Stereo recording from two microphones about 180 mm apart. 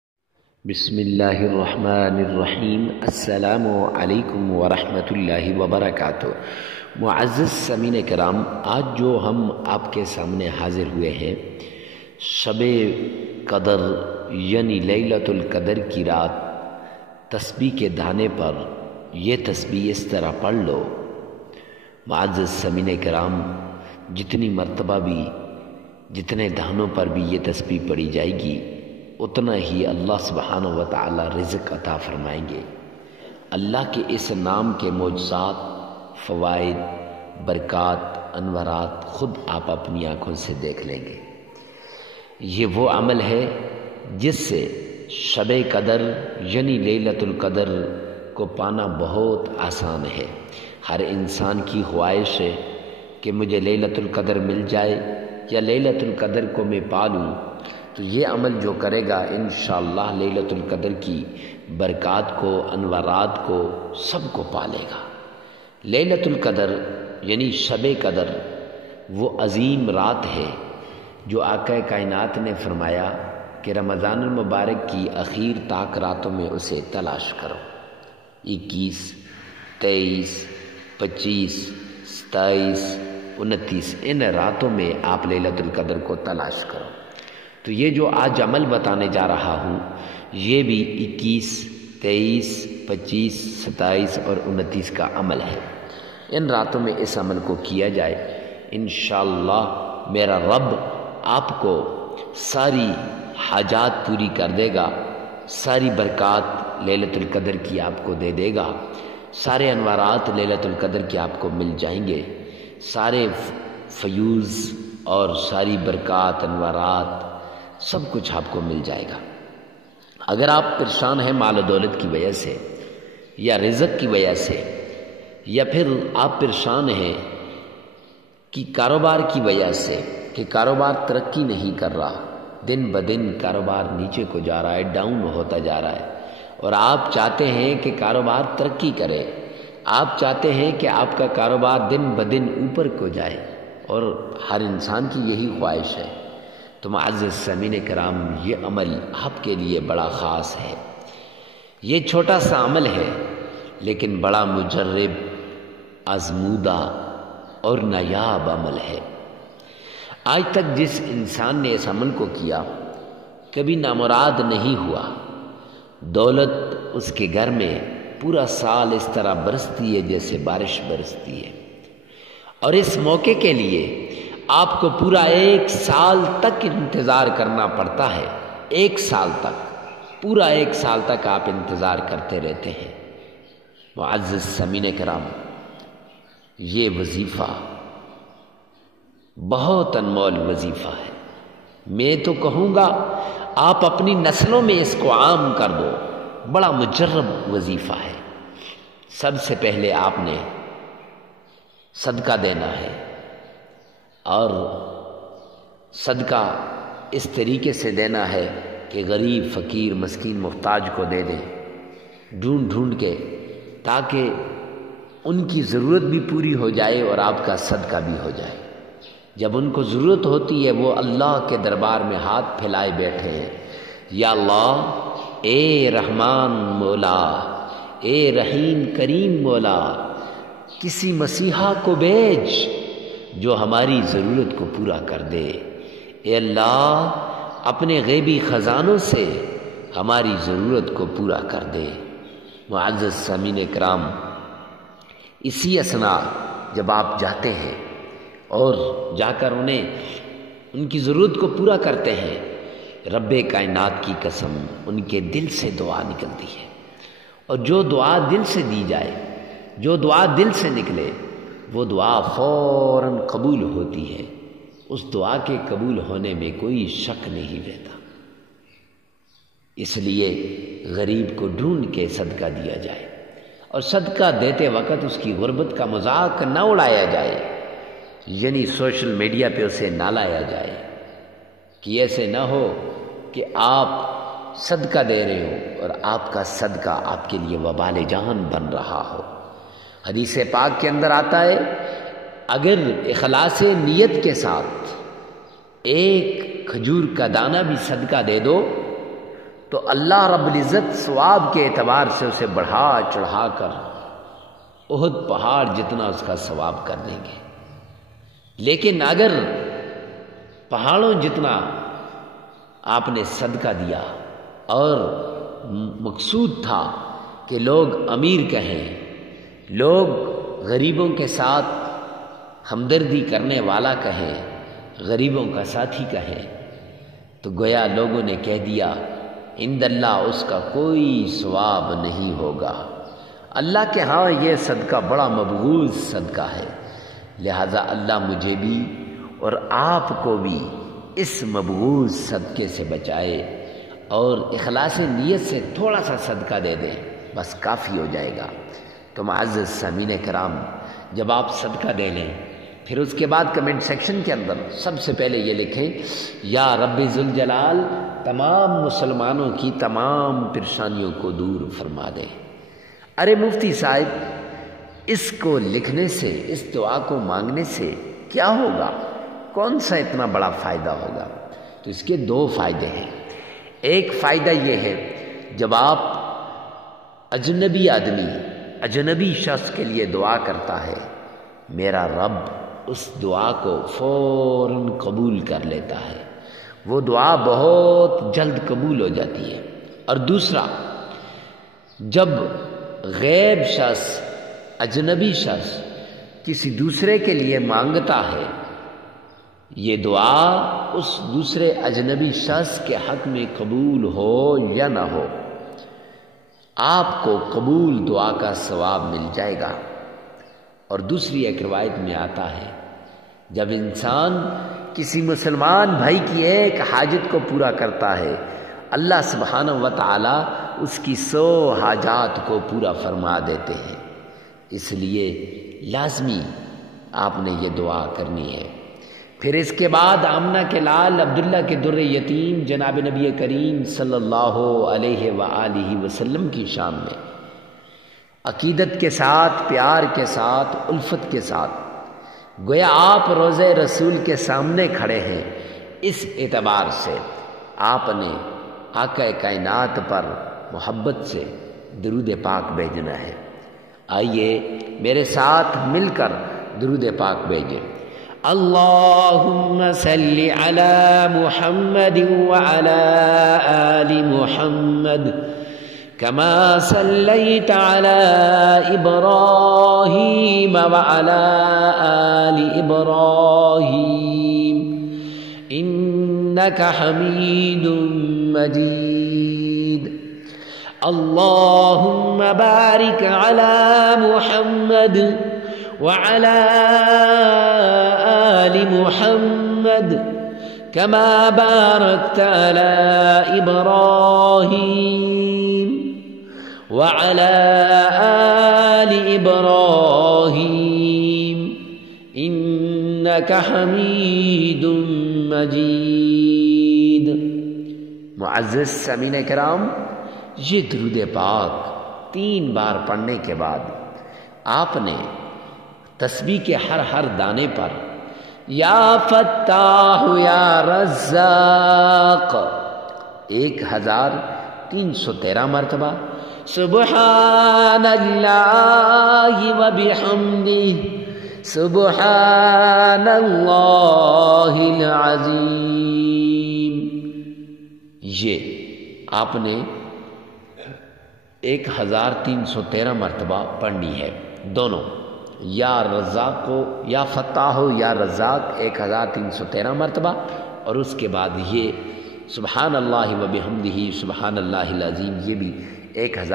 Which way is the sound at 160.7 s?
50° right (ahead or behind).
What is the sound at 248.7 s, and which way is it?
A man's voice, 35° right (ahead or behind).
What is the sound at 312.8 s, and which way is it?
A man's voice, 30° right (ahead or behind).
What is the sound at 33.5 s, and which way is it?
A man's voice, 35° right (ahead or behind).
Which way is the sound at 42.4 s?
35° right (ahead or behind).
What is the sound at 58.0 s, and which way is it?
A man's voice, 25° right (ahead or behind).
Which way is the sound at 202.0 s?
25° right (ahead or behind).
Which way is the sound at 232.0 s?
30° right (ahead or behind).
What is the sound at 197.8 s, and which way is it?
A man's voice, 45° right (ahead or behind).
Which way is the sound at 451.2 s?
35° right (ahead or behind).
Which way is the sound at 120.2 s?
25° right (ahead or behind).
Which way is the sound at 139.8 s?
25° right (ahead or behind).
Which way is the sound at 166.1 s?
35° right (ahead or behind).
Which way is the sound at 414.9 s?
20° right (ahead or behind).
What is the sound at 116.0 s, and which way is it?
A man's voice, 30° right (ahead or behind).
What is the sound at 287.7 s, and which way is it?
A man's voice, 45° right (ahead or behind).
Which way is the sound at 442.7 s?
25° right (ahead or behind).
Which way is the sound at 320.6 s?
25° right (ahead or behind).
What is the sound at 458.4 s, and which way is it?
Mantra, 45° right (ahead or behind).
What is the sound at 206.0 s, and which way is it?
A man's voice, 30° right (ahead or behind).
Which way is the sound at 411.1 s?
35° right (ahead or behind).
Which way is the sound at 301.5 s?
15° right (ahead or behind).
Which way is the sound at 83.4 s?
45° right (ahead or behind).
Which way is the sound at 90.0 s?
40° right (ahead or behind).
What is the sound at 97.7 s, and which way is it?
A man's voice, 40° right (ahead or behind).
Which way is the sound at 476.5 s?
30° right (ahead or behind).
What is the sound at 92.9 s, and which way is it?
A man's voice, 40° right (ahead or behind).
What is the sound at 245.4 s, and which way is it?
A man's voice, 30° right (ahead or behind).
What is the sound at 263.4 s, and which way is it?
A man's voice, 35° right (ahead or behind).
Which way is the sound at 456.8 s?
25° right (ahead or behind).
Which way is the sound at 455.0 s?
30° right (ahead or behind).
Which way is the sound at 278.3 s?
15° right (ahead or behind).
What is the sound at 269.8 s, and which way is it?
A man's voice, 30° right (ahead or behind).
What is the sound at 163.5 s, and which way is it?
A man's voice, 30° right (ahead or behind).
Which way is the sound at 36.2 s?
40° right (ahead or behind).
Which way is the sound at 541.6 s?
40° right (ahead or behind).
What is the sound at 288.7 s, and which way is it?
A man's voice, 25° right (ahead or behind).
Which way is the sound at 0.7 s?
55° right (ahead or behind).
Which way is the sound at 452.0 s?
25° right (ahead or behind).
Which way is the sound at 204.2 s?
35° right (ahead or behind).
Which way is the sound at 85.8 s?
20° right (ahead or behind).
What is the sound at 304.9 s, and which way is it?
A man's voice, 35° right (ahead or behind).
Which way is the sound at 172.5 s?
35° right (ahead or behind).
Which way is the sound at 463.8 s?
40° right (ahead or behind).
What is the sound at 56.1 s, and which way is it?
A man's voice, 45° right (ahead or behind).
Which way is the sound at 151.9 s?
30° right (ahead or behind).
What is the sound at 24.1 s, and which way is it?
A man's voice, 40° right (ahead or behind).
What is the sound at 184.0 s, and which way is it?
A man's voice, 30° right (ahead or behind).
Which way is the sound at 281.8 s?
30° right (ahead or behind).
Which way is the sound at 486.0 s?
45° right (ahead or behind).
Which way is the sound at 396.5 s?
15° right (ahead or behind).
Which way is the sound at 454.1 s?
35° right (ahead or behind).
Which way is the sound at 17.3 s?
40° right (ahead or behind).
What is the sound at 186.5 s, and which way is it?
Speech, 25° right (ahead or behind).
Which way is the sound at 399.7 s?
35° right (ahead or behind).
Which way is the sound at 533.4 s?
25° right (ahead or behind).